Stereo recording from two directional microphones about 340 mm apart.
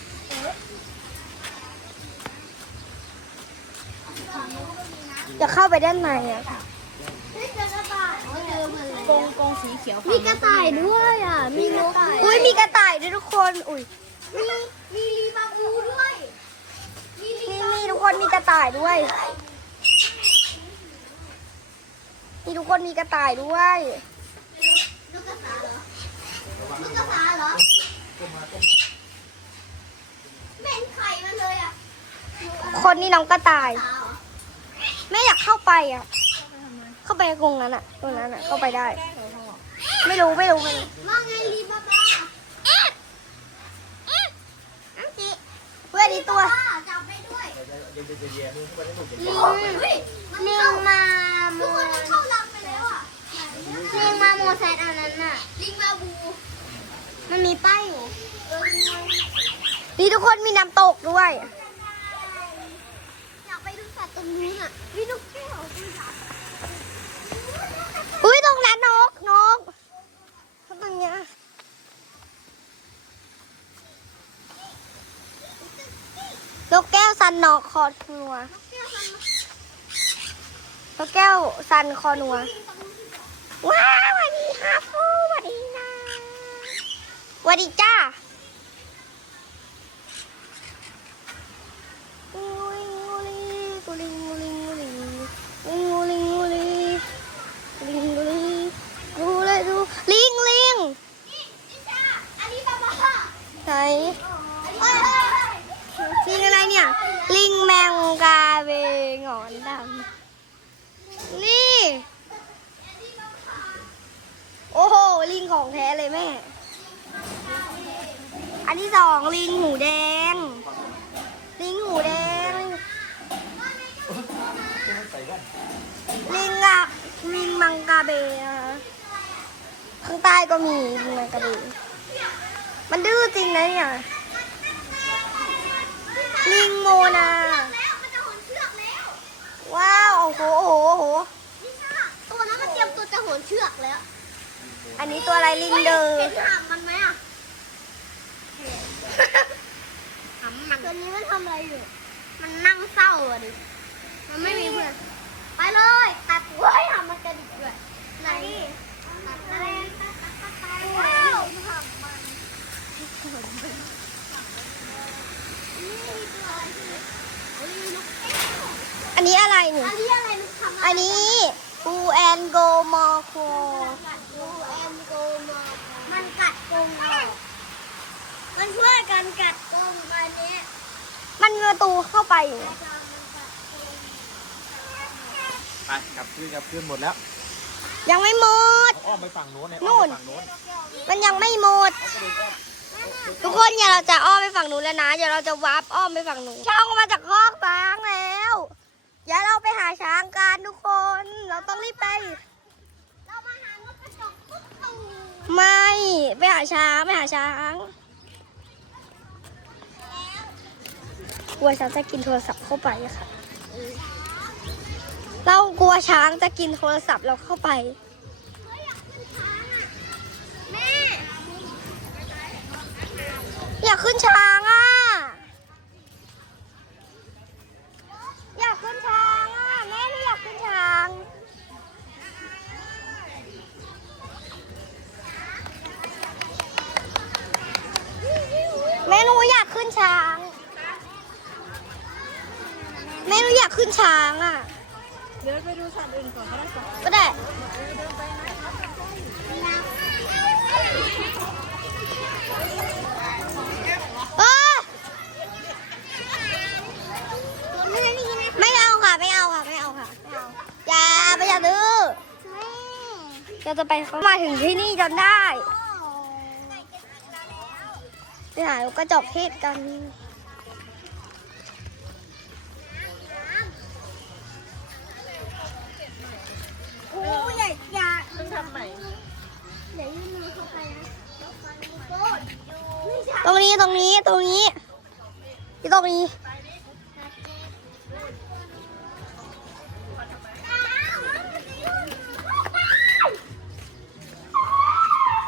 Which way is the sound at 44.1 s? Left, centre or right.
Right.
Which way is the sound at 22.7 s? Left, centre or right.
Centre.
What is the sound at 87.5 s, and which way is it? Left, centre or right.
Speech, centre.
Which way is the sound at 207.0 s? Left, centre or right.
Right.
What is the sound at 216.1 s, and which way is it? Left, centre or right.
Speech, right.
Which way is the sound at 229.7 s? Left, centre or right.
Centre.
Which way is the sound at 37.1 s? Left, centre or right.
Centre.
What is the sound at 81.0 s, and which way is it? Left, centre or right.
Speech, centre.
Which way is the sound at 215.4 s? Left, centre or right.
Centre.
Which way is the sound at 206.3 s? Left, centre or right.
Right.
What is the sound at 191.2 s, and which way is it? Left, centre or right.
Speech, centre.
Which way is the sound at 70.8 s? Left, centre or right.
Right.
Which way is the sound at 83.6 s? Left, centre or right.
Centre.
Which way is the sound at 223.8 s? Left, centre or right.
Centre.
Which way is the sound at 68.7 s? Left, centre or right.
Right.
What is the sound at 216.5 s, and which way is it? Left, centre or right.
Speech, centre.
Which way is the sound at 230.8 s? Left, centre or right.
Centre.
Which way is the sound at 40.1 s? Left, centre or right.
Centre.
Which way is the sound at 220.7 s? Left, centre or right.
Right.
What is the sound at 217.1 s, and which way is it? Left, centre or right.
Speech, right.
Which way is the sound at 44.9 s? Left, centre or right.
Right.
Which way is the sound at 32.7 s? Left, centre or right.
Centre.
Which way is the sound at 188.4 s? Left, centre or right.
Centre.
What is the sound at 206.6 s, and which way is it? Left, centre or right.
Speech, centre.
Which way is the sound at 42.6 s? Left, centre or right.
Right.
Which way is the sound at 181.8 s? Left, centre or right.
Centre.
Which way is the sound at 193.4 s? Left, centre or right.
Centre.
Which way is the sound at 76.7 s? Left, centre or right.
Centre.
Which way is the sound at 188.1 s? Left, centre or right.
Right.